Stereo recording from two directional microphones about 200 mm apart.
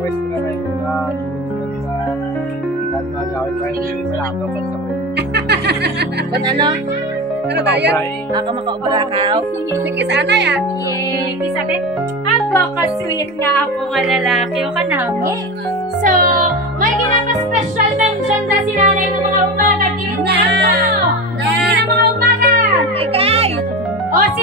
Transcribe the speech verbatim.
Pwes na naman ito na lahat mga gawin pa hindi wala ako pa sa pwede. Ba't ano? Ano tayo? Ako makaobrakaw. Nakisana ya? Yay! Isabi, agpaka-sweet nga ako nga lalaki o kanami. So, may ginapa-special mention na si nanay ng mga umaga dito na ako. Hindi na mga umaga! Kay Kay! O, si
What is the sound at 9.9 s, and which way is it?
Speech, 60° right (ahead or behind).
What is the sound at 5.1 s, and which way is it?
Music, 55° right (ahead or behind).